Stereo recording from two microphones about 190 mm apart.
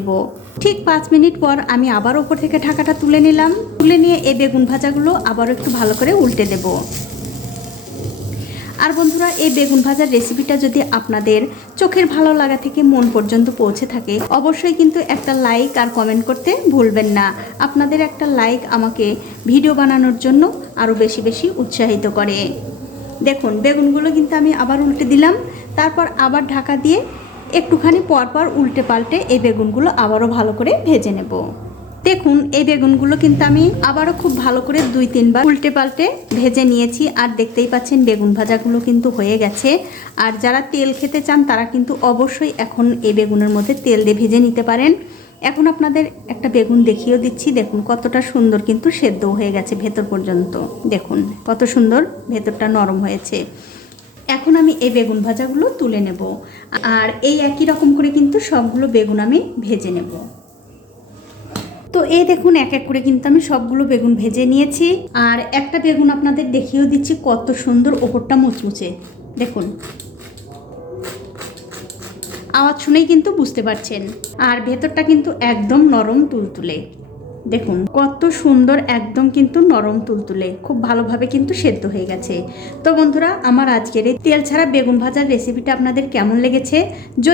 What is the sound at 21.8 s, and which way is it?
A woman's voice, 50° left (ahead or behind).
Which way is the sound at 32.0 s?
55° left (ahead or behind).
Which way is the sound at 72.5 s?
50° left (ahead or behind).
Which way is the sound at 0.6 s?
50° left (ahead or behind).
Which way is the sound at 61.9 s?
40° left (ahead or behind).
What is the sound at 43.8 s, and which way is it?
A woman's voice, 45° left (ahead or behind).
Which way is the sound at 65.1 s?
55° left (ahead or behind).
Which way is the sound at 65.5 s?
50° left (ahead or behind).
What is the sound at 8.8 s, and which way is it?
A woman's voice, 50° left (ahead or behind).